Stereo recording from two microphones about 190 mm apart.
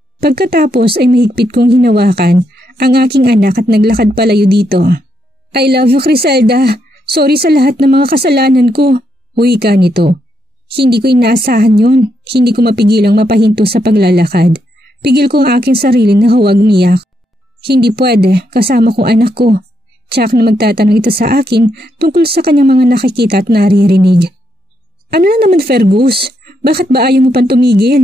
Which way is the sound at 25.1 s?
55° right (ahead or behind).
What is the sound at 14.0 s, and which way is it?
Speech, 60° right (ahead or behind).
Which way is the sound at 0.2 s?
55° right (ahead or behind).